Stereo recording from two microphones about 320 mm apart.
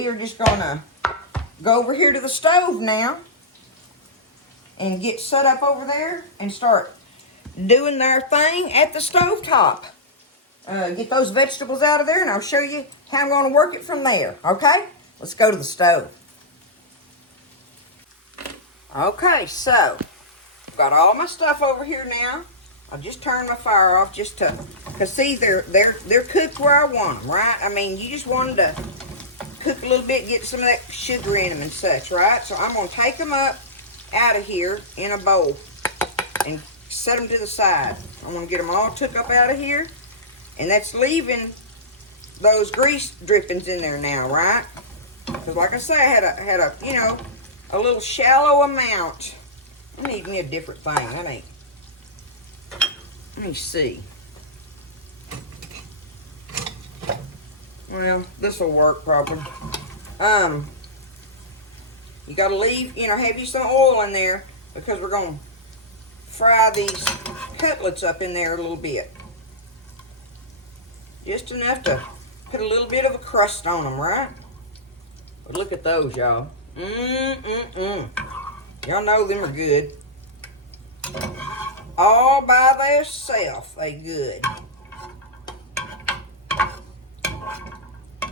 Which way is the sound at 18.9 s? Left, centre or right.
Centre.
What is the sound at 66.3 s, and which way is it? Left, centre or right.
Speech, centre.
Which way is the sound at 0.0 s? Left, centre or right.
Centre.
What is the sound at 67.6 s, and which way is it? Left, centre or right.
Speech, centre.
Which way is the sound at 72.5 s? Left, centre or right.
Centre.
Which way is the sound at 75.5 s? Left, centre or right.
Centre.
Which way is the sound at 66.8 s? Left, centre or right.
Centre.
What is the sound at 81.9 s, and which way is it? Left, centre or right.
Speech, centre.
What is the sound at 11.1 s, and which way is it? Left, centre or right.
Speech, centre.